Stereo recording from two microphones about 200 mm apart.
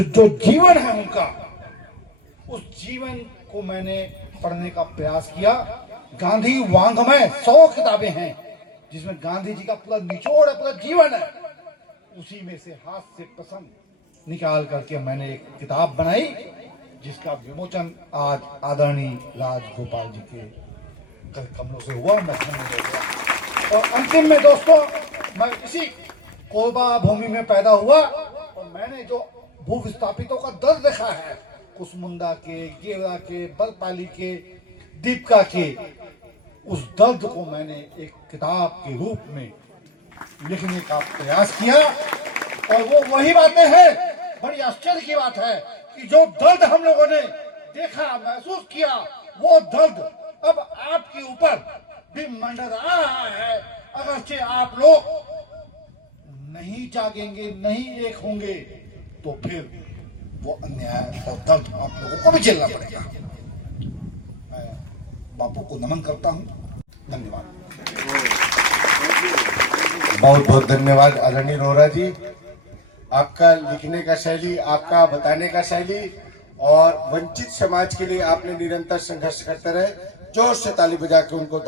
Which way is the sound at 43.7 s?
50° left (ahead or behind).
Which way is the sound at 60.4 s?
40° left (ahead or behind).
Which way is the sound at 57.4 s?
25° left (ahead or behind).